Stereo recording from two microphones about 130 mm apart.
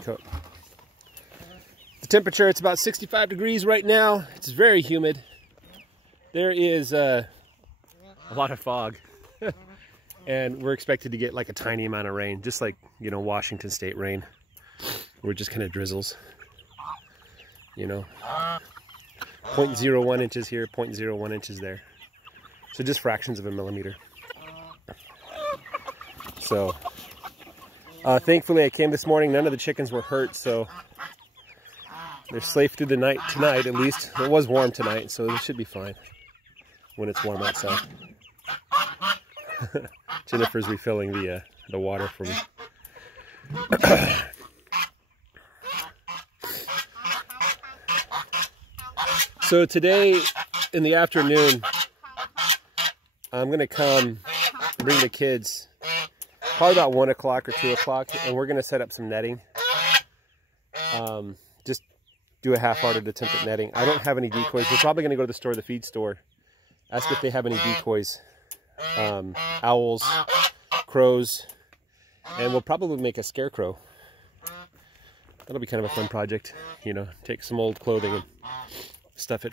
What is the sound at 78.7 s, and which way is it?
Dog, 40° right (ahead or behind).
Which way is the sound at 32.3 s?
20° right (ahead or behind).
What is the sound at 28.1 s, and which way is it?
Speech, 20° right (ahead or behind).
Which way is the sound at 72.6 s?
35° right (ahead or behind).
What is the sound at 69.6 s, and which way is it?
Speech, 35° right (ahead or behind).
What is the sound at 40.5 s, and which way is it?
Speech, 25° right (ahead or behind).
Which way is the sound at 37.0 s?
20° right (ahead or behind).